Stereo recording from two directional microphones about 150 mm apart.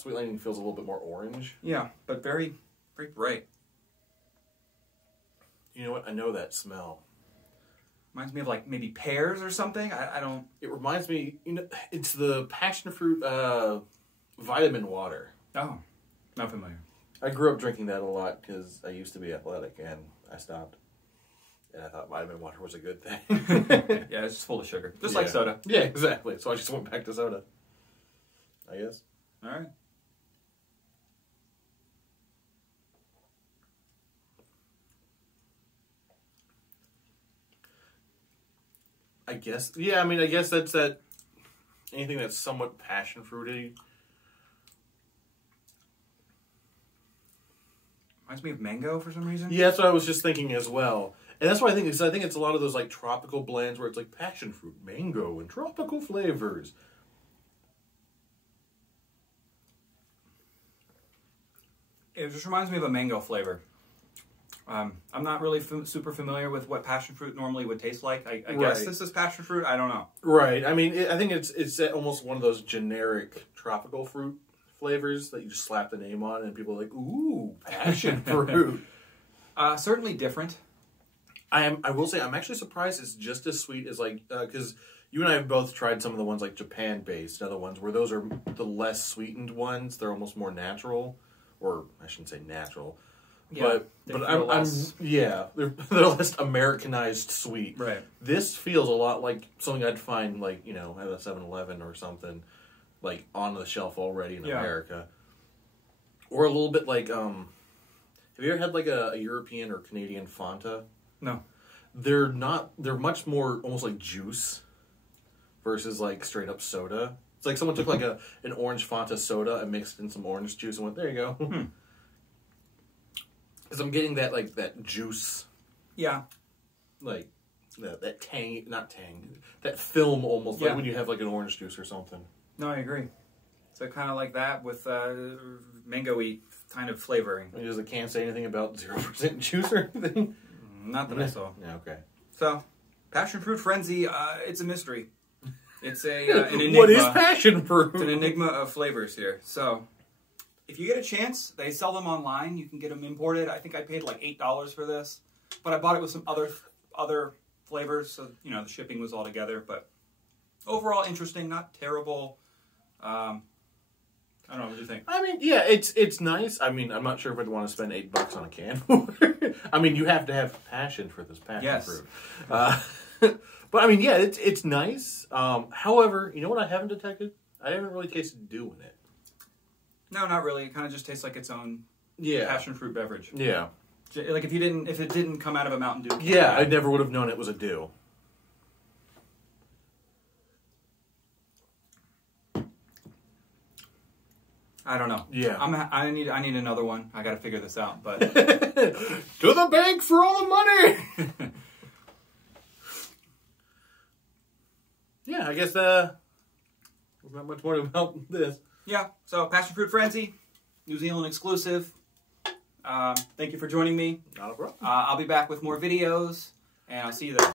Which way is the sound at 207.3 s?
10° left (ahead or behind).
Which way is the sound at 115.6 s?
15° left (ahead or behind).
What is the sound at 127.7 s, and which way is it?
Speech, 20° left (ahead or behind).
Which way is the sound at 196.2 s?
20° right (ahead or behind).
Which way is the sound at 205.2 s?
15° left (ahead or behind).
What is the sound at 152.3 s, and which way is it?
Speech, 20° right (ahead or behind).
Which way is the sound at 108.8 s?
15° left (ahead or behind).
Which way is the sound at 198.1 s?
15° left (ahead or behind).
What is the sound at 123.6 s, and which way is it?
Speech, 15° left (ahead or behind).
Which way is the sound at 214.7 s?
20° right (ahead or behind).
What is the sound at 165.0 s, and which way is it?
Speech, 10° left (ahead or behind).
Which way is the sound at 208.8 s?
20° right (ahead or behind).